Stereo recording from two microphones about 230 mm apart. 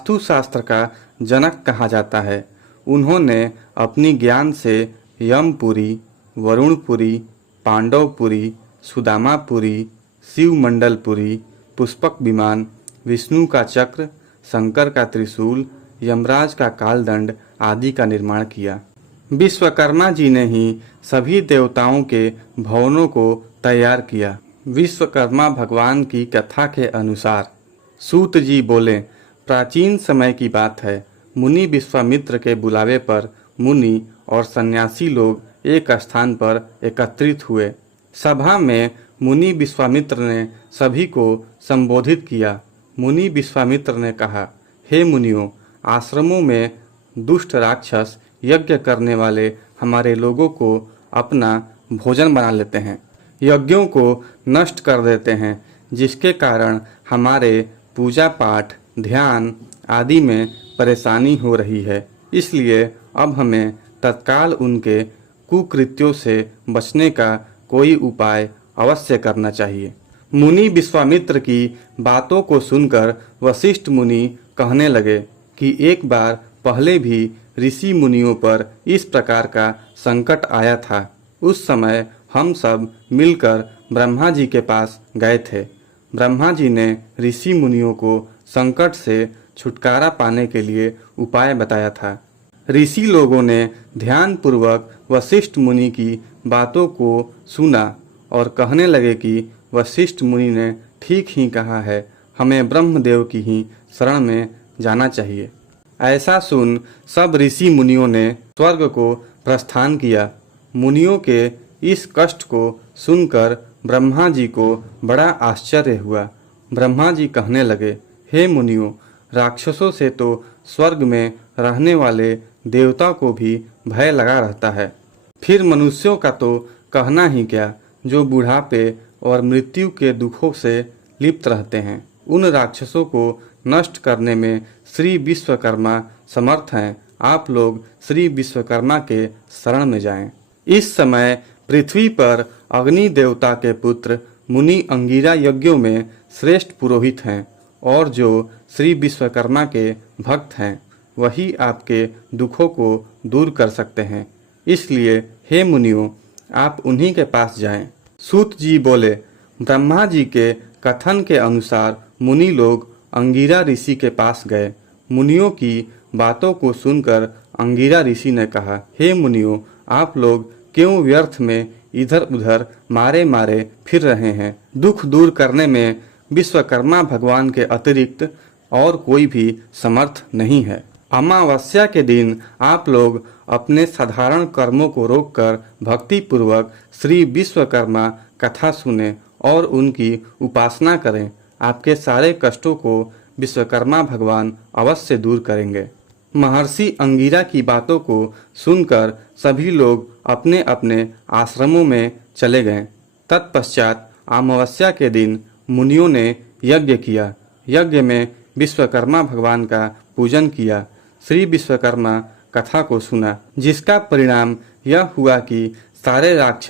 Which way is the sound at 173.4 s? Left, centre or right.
Right.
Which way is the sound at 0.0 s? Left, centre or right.
Right.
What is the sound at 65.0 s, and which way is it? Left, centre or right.
Speech, right.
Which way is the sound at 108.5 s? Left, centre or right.
Right.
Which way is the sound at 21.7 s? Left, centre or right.
Right.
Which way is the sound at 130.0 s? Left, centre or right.
Right.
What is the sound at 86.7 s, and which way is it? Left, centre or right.
A man's voice, right.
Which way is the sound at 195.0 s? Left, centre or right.
Right.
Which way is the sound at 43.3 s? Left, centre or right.
Right.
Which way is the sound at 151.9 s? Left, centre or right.
Right.